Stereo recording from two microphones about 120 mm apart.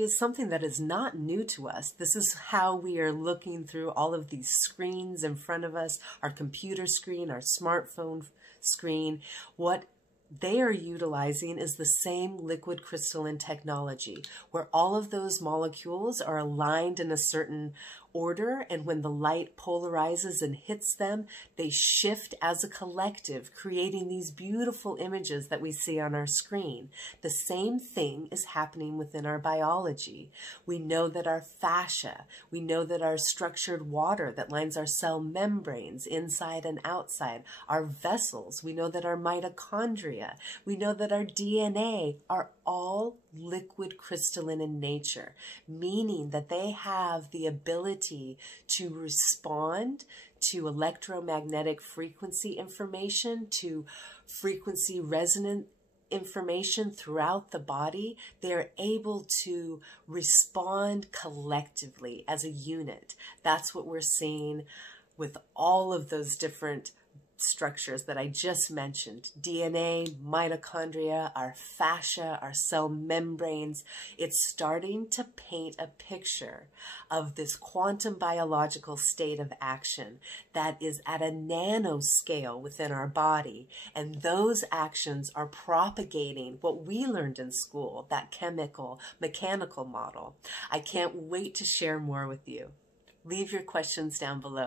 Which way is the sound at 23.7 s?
20° right (ahead or behind).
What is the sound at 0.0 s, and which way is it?
Speech, 20° right (ahead or behind).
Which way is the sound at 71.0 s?
20° right (ahead or behind).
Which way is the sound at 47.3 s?
20° right (ahead or behind).